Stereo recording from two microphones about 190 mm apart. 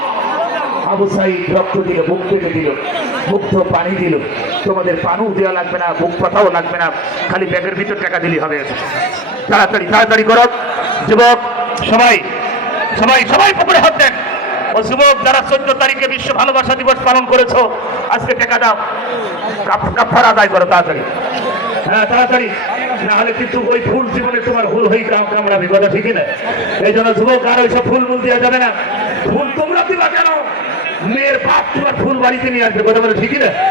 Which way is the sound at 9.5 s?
10° left (ahead or behind).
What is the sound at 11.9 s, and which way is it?
A man's voice, 40° left (ahead or behind).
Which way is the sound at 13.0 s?
50° left (ahead or behind).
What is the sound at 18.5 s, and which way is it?
A man's voice, 20° left (ahead or behind).